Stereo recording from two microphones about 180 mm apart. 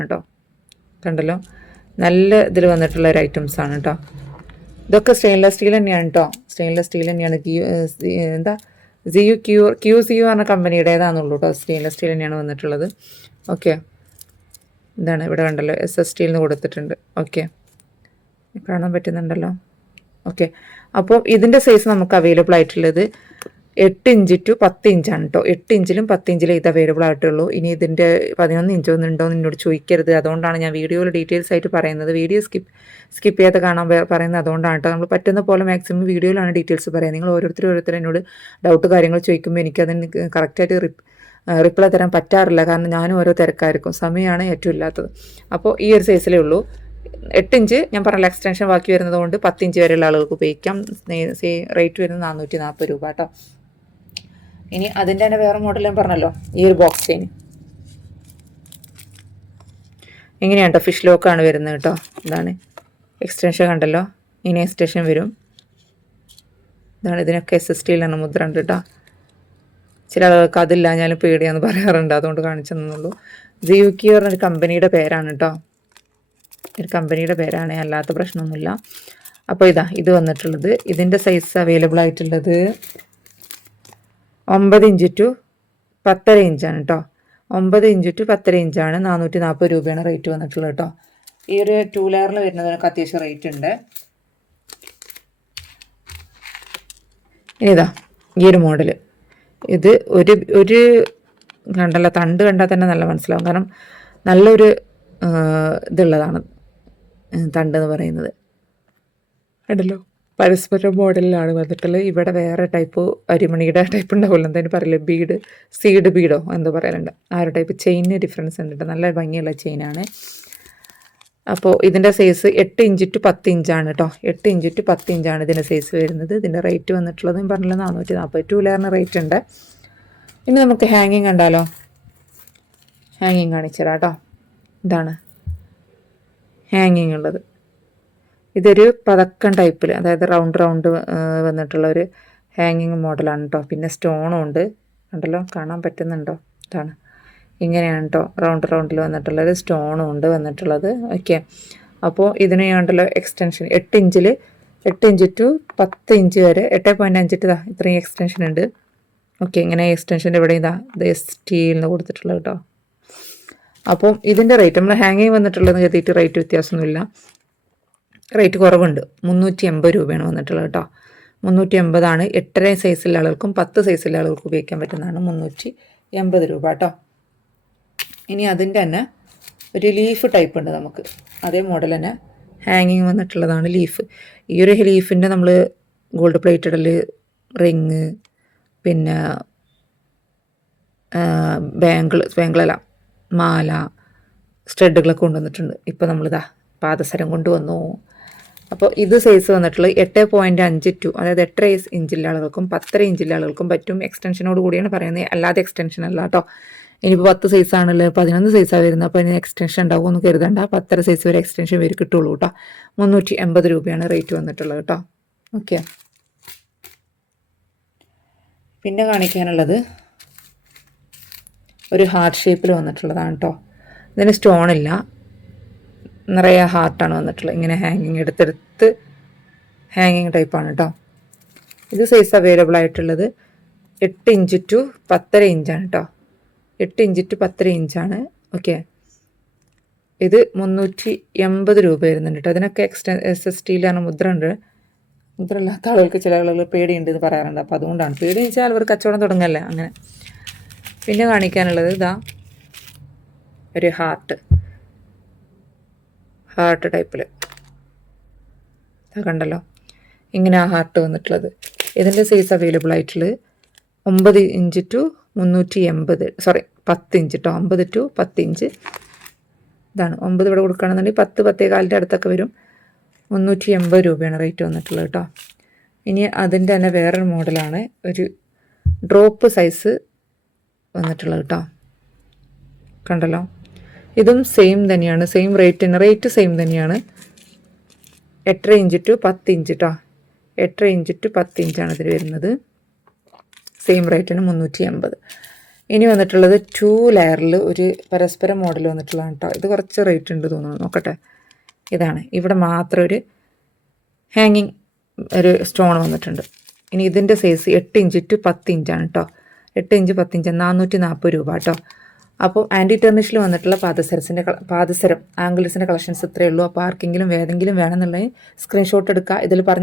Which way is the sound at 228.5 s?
5° left (ahead or behind).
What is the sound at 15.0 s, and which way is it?
Speech, centre (ahead or behind).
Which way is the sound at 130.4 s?
30° left (ahead or behind).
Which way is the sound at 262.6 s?
5° right (ahead or behind).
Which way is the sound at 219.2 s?
40° left (ahead or behind).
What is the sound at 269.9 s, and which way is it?
Speech, 10° left (ahead or behind).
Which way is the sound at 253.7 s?
10° left (ahead or behind).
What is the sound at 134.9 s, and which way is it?
Speech, 10° left (ahead or behind).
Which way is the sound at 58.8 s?
5° left (ahead or behind).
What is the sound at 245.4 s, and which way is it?
A woman's voice, 25° left (ahead or behind).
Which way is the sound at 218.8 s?
50° left (ahead or behind).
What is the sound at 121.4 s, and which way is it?
Speech, 5° right (ahead or behind).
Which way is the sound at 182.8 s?
10° left (ahead or behind).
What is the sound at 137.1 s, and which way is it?
Speech, 10° left (ahead or behind).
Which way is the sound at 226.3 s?
5° left (ahead or behind).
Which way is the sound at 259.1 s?
5° left (ahead or behind).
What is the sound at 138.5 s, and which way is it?
Speech, 5° left (ahead or behind).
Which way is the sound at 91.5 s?
40° left (ahead or behind).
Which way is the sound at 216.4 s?
65° left (ahead or behind).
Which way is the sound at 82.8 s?
70° left (ahead or behind).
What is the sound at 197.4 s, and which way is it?
Speech, 15° left (ahead or behind).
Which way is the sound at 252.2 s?
40° right (ahead or behind).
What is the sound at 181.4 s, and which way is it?
Speech, 30° left (ahead or behind).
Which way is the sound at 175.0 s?
20° left (ahead or behind).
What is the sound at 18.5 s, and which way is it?
Speech, 10° left (ahead or behind).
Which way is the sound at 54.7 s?
45° left (ahead or behind).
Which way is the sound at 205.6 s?
10° left (ahead or behind).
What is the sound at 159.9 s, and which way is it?
Speech, centre (ahead or behind).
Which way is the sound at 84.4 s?
10° left (ahead or behind).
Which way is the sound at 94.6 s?
55° left (ahead or behind).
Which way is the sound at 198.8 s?
25° left (ahead or behind).